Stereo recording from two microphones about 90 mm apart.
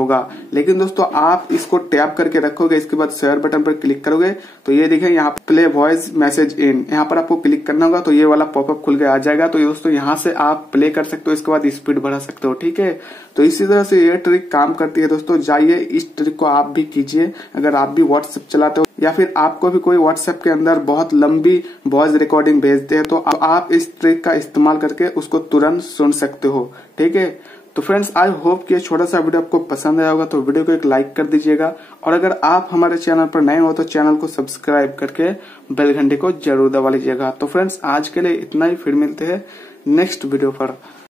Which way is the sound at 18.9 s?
30° left (ahead or behind).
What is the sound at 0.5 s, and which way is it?
Speech, 35° left (ahead or behind).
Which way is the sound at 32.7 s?
40° left (ahead or behind).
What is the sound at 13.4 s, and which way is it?
Speech, 40° left (ahead or behind).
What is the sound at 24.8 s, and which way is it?
Speech, 30° left (ahead or behind).